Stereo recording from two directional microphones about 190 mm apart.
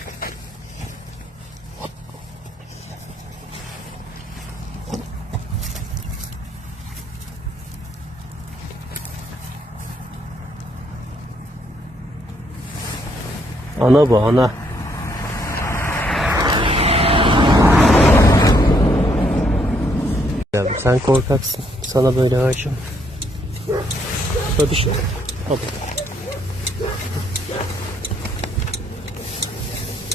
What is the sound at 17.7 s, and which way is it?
Vehicle, centre (ahead or behind).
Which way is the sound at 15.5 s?
15° left (ahead or behind).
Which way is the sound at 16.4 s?
25° right (ahead or behind).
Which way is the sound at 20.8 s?
15° right (ahead or behind).